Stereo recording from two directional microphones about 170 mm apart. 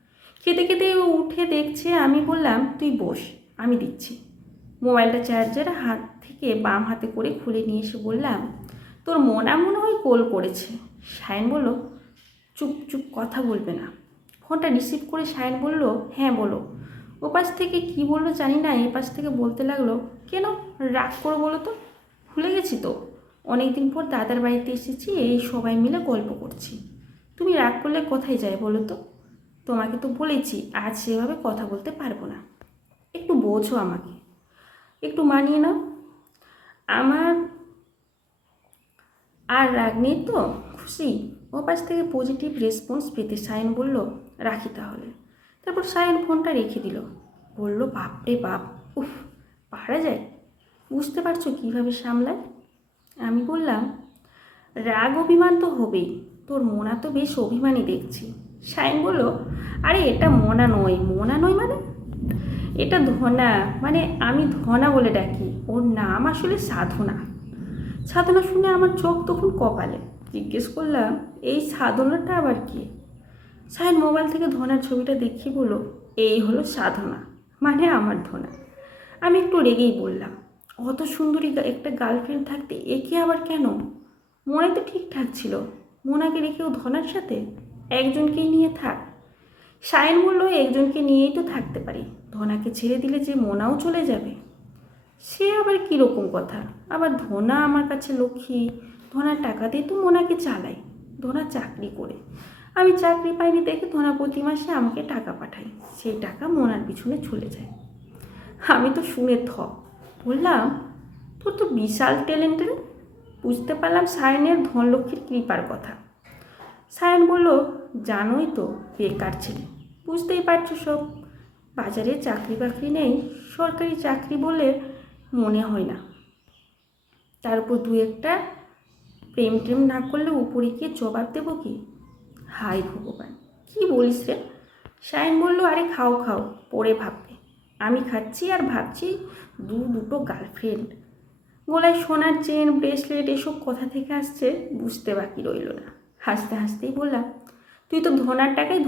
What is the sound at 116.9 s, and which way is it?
A woman's voice, 15° right (ahead or behind).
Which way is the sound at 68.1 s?
15° right (ahead or behind).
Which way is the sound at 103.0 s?
15° right (ahead or behind).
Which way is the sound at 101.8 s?
15° right (ahead or behind).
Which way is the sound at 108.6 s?
10° right (ahead or behind).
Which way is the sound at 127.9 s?
15° right (ahead or behind).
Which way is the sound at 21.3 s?
15° right (ahead or behind).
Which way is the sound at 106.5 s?
10° right (ahead or behind).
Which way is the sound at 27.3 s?
15° right (ahead or behind).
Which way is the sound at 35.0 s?
15° right (ahead or behind).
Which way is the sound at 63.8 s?
15° right (ahead or behind).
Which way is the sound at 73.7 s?
10° right (ahead or behind).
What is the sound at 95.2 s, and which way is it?
A woman's voice, 15° right (ahead or behind).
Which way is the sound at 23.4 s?
15° right (ahead or behind).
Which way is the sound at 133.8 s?
10° right (ahead or behind).